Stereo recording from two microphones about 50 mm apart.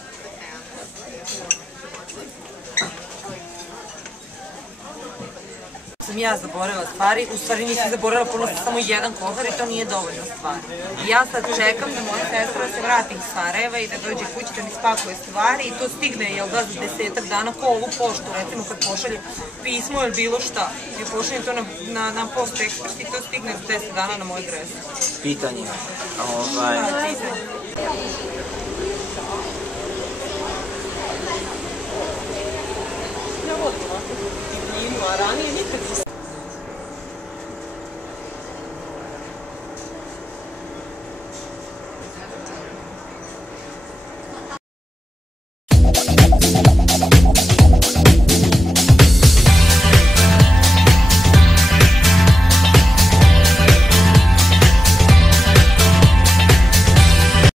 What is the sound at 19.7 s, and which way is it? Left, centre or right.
Speech, right.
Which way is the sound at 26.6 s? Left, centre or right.
Right.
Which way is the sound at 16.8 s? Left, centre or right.
Right.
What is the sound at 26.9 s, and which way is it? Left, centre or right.
Speech, right.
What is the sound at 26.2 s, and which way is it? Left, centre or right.
Speech, right.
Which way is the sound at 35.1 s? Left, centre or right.
Left.